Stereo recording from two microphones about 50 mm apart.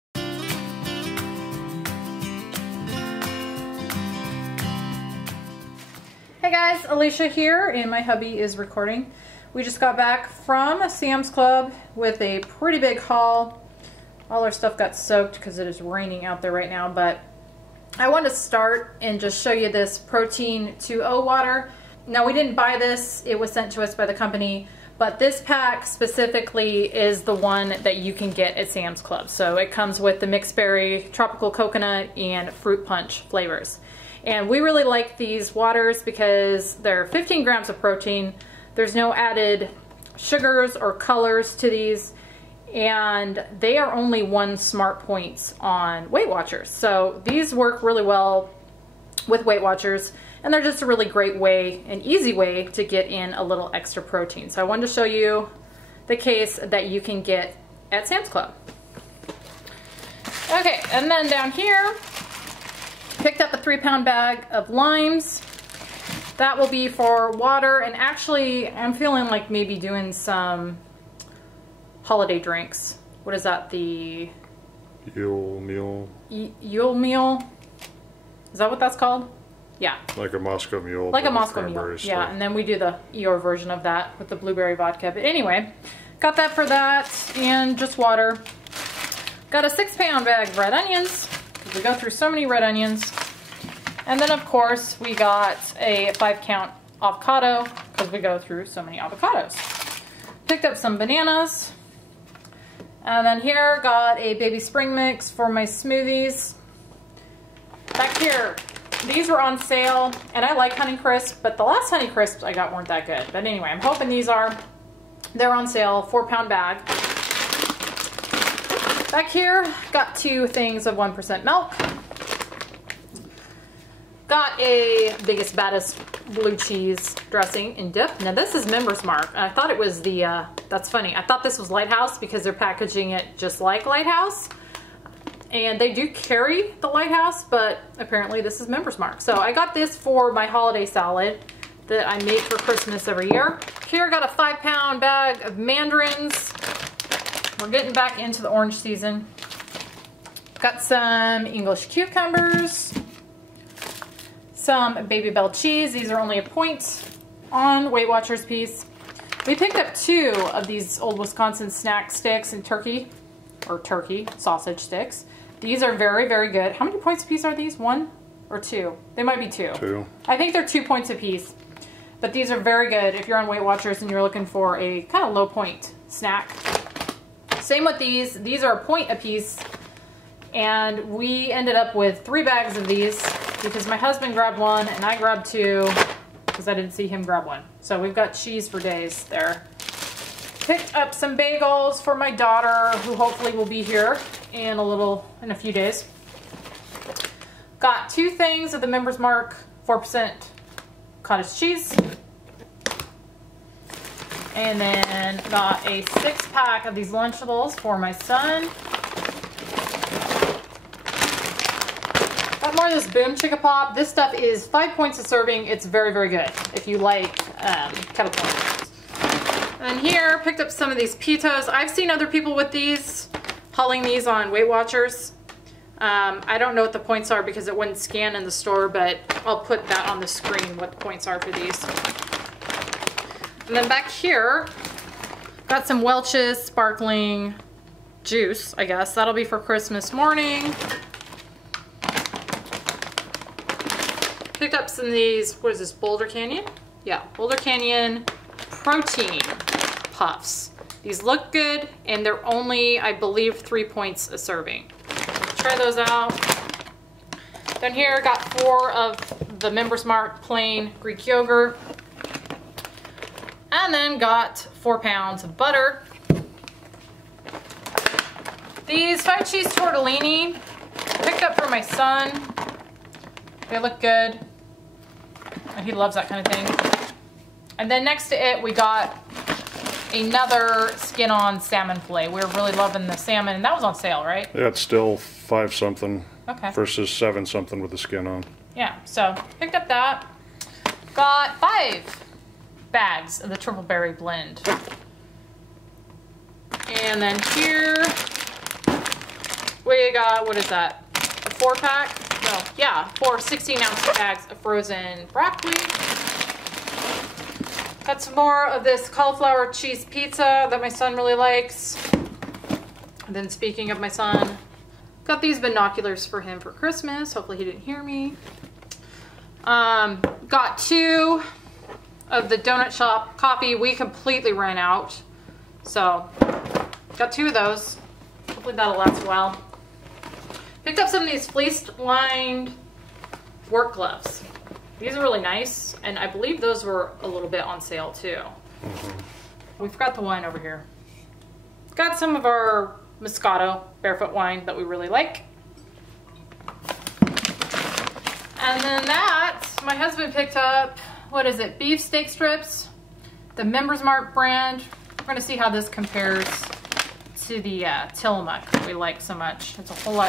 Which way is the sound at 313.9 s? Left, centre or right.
Centre.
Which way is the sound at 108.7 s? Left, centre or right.
Centre.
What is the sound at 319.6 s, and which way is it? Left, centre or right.
A woman's voice, centre.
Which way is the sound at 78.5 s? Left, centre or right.
Left.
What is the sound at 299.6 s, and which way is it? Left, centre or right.
Speech, centre.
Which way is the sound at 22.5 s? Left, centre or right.
Left.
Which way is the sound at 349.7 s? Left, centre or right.
Centre.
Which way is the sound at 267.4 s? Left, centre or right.
Centre.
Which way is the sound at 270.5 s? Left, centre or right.
Right.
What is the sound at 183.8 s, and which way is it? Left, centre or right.
Speech, left.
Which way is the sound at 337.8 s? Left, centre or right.
Left.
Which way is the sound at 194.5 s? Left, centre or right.
Left.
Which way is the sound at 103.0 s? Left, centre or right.
Left.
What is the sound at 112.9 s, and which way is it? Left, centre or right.
A woman's voice, left.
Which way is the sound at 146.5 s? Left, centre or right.
Centre.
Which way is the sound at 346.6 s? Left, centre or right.
Left.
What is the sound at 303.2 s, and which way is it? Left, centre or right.
Chopping, centre.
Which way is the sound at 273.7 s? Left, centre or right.
Centre.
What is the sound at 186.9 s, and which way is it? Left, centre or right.
Speech, left.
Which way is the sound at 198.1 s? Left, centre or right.
Left.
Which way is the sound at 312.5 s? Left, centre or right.
Centre.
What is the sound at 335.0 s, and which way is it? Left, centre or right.
A woman's voice, left.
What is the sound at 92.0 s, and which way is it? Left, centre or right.
Speech, left.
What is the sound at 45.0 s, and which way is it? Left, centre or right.
A woman's voice, left.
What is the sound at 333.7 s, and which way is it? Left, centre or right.
Speech, centre.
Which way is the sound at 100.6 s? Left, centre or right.
Left.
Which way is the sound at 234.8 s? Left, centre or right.
Centre.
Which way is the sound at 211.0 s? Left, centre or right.
Centre.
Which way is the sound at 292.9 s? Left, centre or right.
Centre.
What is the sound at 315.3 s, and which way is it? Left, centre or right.
A woman's voice, centre.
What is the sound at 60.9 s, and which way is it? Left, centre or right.
Speech, left.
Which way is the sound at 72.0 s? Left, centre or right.
Left.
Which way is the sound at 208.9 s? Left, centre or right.
Centre.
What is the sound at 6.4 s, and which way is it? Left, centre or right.
A woman's voice, left.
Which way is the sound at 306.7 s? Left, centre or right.
Centre.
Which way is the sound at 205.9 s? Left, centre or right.
Left.